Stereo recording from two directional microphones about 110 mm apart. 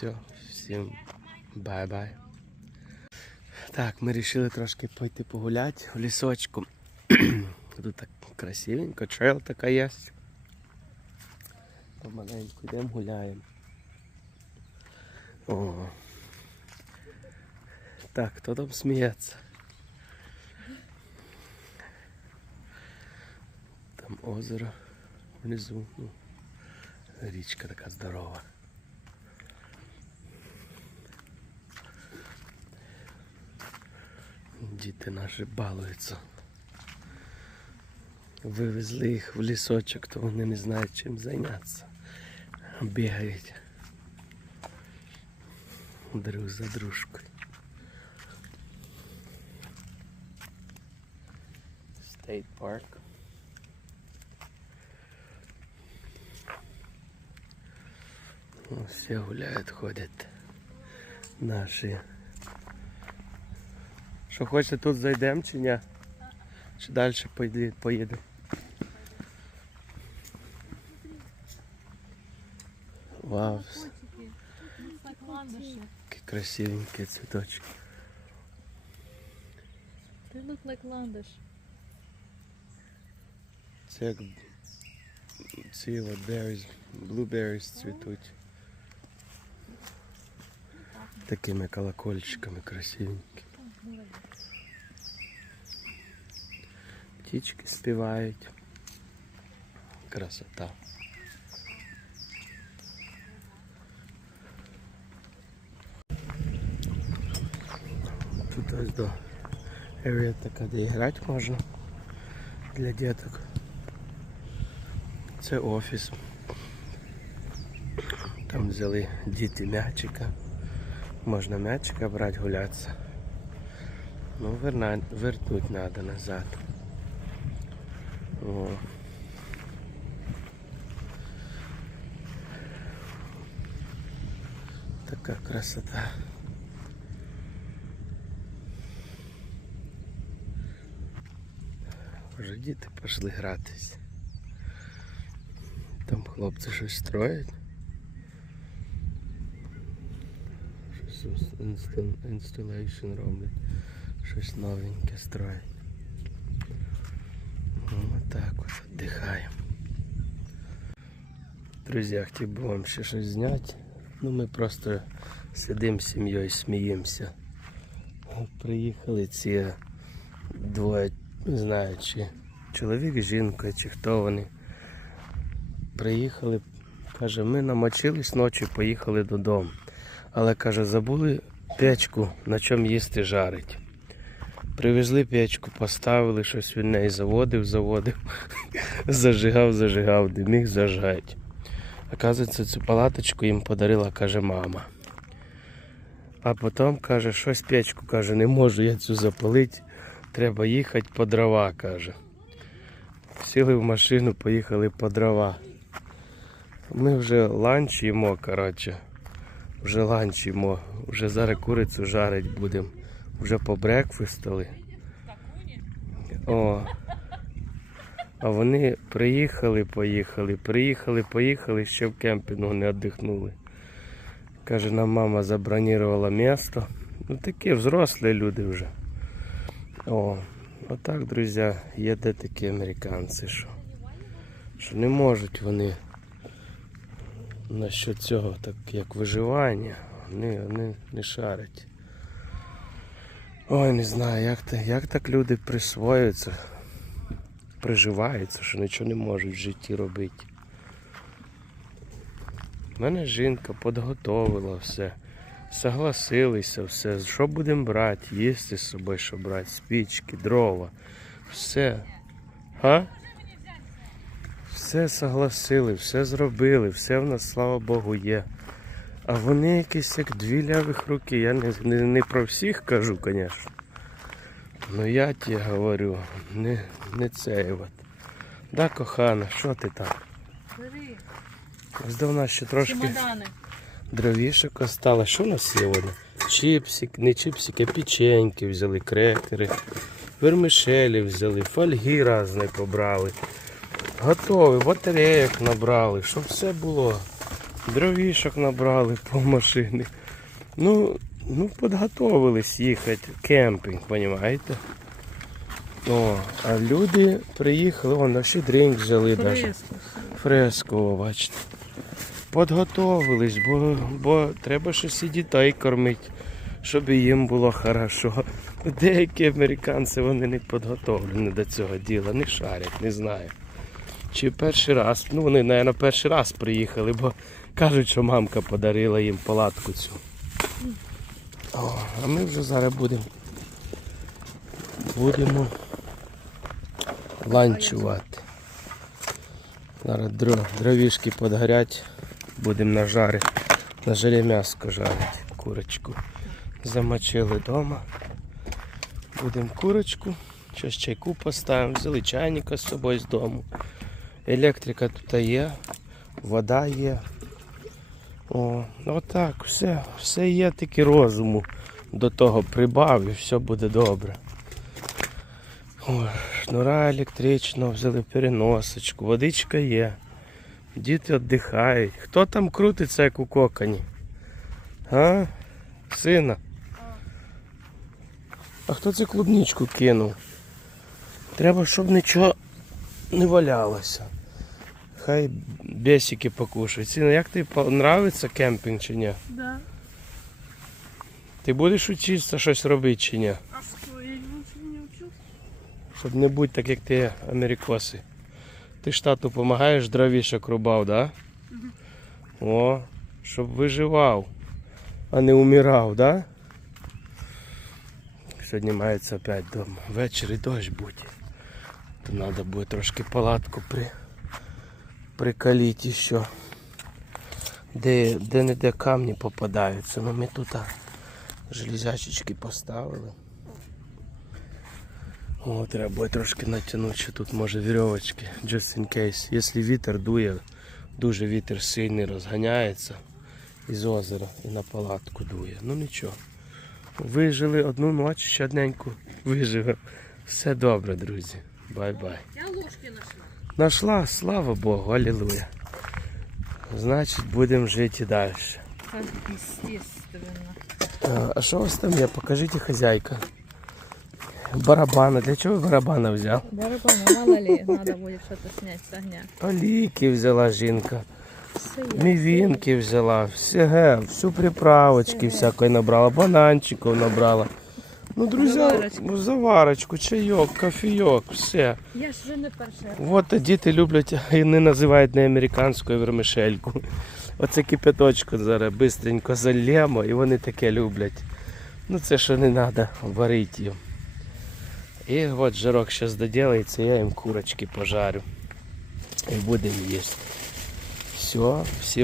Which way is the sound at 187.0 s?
5° left (ahead or behind).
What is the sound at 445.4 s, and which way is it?
Speech, 25° left (ahead or behind).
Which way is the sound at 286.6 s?
40° left (ahead or behind).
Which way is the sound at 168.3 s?
60° left (ahead or behind).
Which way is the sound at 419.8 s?
15° left (ahead or behind).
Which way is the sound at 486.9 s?
35° left (ahead or behind).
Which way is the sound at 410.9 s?
20° left (ahead or behind).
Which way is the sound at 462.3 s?
15° left (ahead or behind).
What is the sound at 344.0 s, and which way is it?
Speech, 45° left (ahead or behind).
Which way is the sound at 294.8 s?
15° left (ahead or behind).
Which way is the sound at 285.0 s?
55° left (ahead or behind).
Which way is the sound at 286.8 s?
30° left (ahead or behind).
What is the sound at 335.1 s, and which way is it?
Speech, 65° left (ahead or behind).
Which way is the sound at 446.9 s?
30° left (ahead or behind).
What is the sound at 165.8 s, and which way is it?
Speech, 15° left (ahead or behind).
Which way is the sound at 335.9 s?
20° left (ahead or behind).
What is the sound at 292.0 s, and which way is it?
Speech, 25° left (ahead or behind).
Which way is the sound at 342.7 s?
15° left (ahead or behind).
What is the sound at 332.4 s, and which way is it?
Speech, 40° left (ahead or behind).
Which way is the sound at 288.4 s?
35° left (ahead or behind).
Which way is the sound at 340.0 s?
40° left (ahead or behind).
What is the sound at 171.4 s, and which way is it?
Speech, 40° left (ahead or behind).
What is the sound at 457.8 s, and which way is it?
Speech, 25° left (ahead or behind).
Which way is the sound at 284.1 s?
30° left (ahead or behind).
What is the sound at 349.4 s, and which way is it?
Speech, centre (ahead or behind).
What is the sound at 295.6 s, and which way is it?
Speech, centre (ahead or behind).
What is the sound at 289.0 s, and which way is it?
Speech, 55° left (ahead or behind).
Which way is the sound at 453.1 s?
40° left (ahead or behind).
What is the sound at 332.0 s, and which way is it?
Speech, 20° left (ahead or behind).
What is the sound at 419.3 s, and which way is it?
Speech, centre (ahead or behind).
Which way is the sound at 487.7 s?
5° left (ahead or behind).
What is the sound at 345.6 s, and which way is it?
Speech, 10° left (ahead or behind).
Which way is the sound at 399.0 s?
Centre (ahead or behind).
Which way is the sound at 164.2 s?
50° left (ahead or behind).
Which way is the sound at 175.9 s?
40° left (ahead or behind).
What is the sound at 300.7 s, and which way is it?
Speech, 35° left (ahead or behind).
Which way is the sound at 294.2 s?
30° left (ahead or behind).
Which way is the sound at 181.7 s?
25° left (ahead or behind).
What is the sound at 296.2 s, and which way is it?
Speech, 25° left (ahead or behind).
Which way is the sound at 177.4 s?
35° left (ahead or behind).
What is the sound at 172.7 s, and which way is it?
Speech, 25° left (ahead or behind).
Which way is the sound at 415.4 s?
20° left (ahead or behind).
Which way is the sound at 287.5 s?
50° left (ahead or behind).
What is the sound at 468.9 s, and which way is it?
Speech, 40° left (ahead or behind).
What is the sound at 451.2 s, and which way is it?
Speech, 40° left (ahead or behind).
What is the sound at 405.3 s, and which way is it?
Speech, 35° left (ahead or behind).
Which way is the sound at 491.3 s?
40° left (ahead or behind).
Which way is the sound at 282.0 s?
30° left (ahead or behind).